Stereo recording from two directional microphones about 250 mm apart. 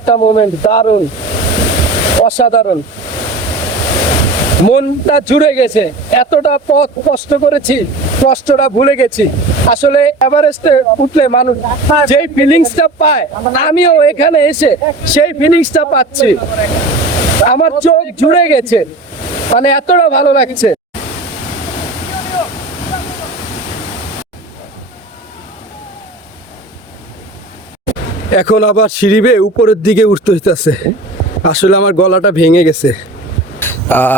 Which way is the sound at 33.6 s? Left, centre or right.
Centre.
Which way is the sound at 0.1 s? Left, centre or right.
Left.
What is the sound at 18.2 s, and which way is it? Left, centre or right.
A man's voice, centre.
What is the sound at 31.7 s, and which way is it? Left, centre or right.
A man's voice, left.